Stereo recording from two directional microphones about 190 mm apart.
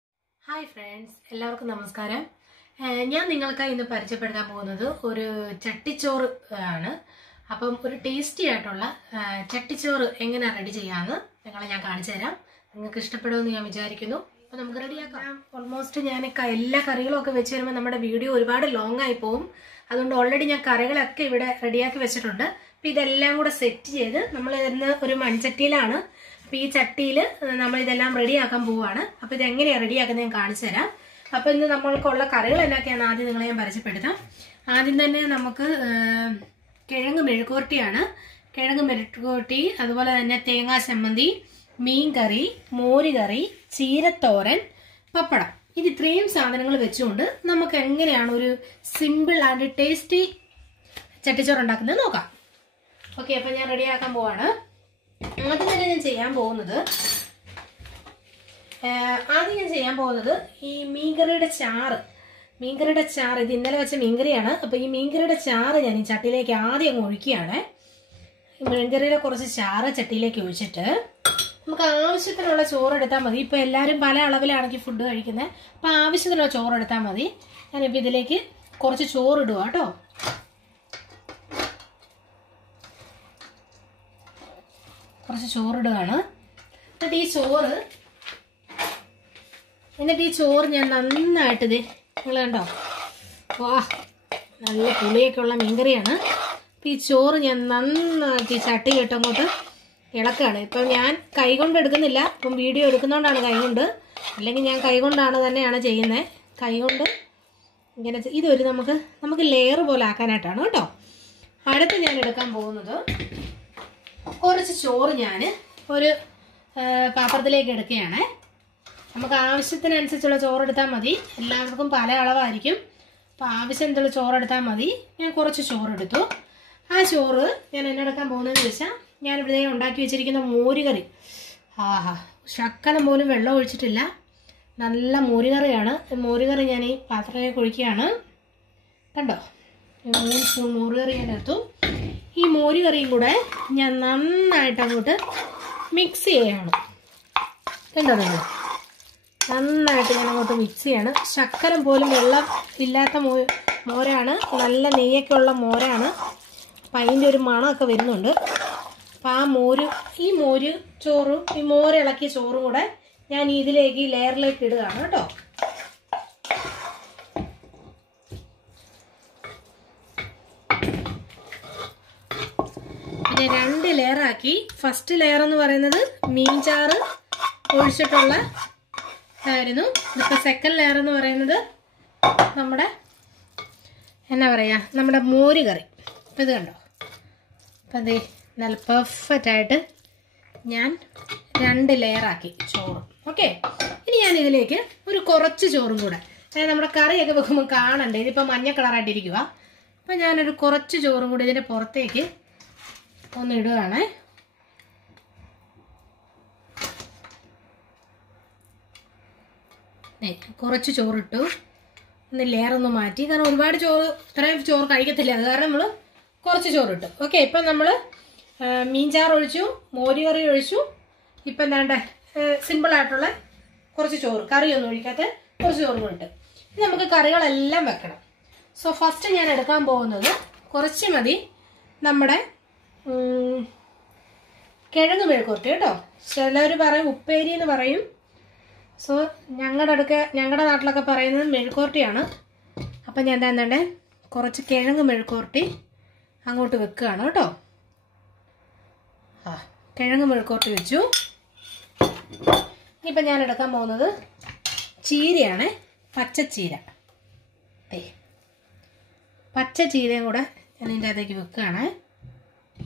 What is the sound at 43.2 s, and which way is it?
A woman's voice, 35° left (ahead or behind).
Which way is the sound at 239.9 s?
25° left (ahead or behind).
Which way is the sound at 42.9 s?
10° left (ahead or behind).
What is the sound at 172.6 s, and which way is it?
Dishes, centre (ahead or behind).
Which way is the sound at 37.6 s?
60° left (ahead or behind).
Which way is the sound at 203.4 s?
45° left (ahead or behind).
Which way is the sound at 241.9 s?
40° left (ahead or behind).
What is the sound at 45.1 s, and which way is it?
Speech, 50° left (ahead or behind).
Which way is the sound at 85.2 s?
35° left (ahead or behind).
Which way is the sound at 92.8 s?
10° right (ahead or behind).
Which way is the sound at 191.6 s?
55° left (ahead or behind).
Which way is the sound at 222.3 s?
5° right (ahead or behind).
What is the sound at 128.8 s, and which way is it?
A woman's voice, 40° left (ahead or behind).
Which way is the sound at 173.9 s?
55° left (ahead or behind).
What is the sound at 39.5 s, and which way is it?
Speech, 55° left (ahead or behind).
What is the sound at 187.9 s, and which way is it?
Speech, 55° left (ahead or behind).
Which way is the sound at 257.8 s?
50° left (ahead or behind).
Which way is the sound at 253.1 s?
40° left (ahead or behind).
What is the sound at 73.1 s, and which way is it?
A woman's voice, 35° left (ahead or behind).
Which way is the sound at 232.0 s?
45° left (ahead or behind).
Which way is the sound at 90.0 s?
45° left (ahead or behind).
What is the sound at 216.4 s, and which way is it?
A woman's voice, 30° left (ahead or behind).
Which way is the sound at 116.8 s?
30° left (ahead or behind).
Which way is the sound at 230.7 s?
55° left (ahead or behind).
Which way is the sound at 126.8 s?
40° left (ahead or behind).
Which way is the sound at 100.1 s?
25° left (ahead or behind).